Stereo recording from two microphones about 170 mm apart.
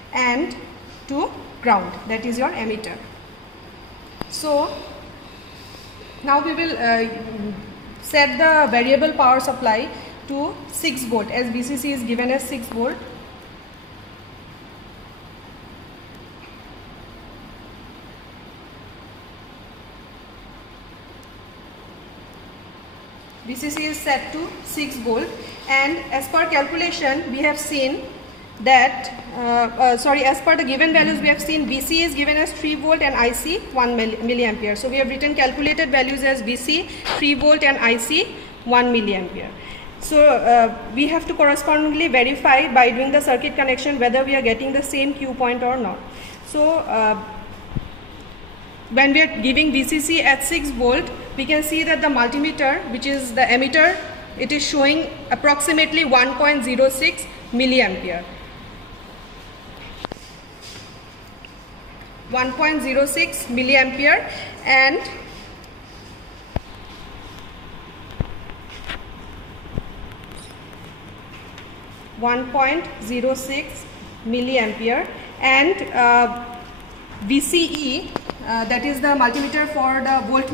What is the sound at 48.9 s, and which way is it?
A woman's voice, 50° left (ahead or behind).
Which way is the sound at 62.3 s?
65° left (ahead or behind).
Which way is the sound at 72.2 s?
45° left (ahead or behind).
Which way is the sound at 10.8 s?
55° left (ahead or behind).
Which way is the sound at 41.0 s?
50° left (ahead or behind).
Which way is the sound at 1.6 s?
60° left (ahead or behind).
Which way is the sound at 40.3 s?
65° left (ahead or behind).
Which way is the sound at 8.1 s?
55° left (ahead or behind).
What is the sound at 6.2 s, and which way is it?
A woman's voice, 60° left (ahead or behind).